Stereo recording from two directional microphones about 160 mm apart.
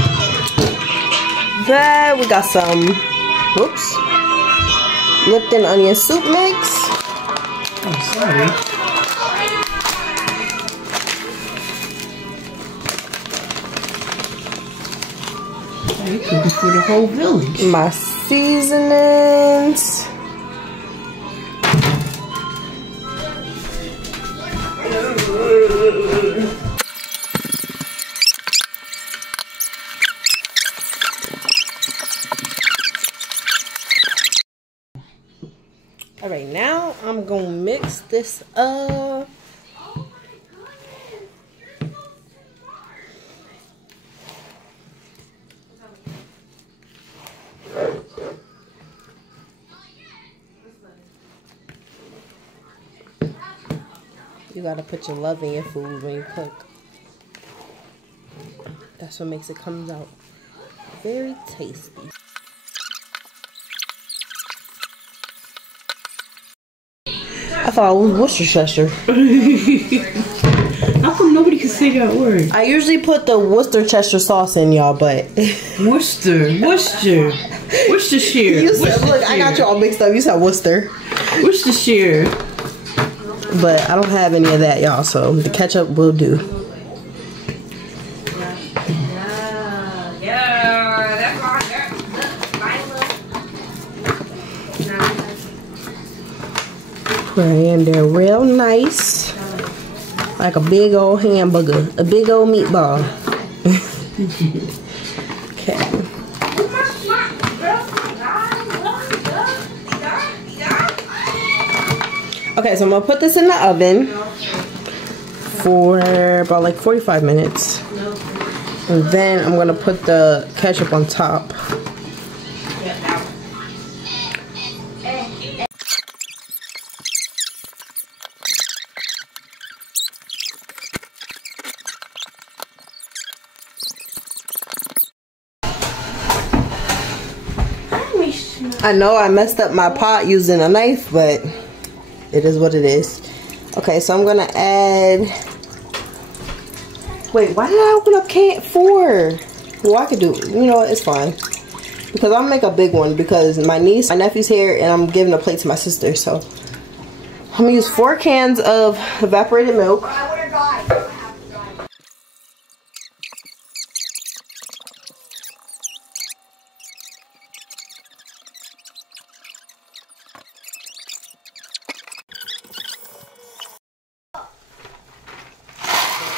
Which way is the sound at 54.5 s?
30° right (ahead or behind).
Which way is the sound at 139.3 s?
15° right (ahead or behind).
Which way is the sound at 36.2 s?
35° right (ahead or behind).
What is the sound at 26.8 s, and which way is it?
Mouse, centre (ahead or behind).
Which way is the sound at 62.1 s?
Centre (ahead or behind).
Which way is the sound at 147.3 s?
5° right (ahead or behind).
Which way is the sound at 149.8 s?
40° right (ahead or behind).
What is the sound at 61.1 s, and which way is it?
Speech, 30° right (ahead or behind).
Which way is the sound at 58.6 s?
30° right (ahead or behind).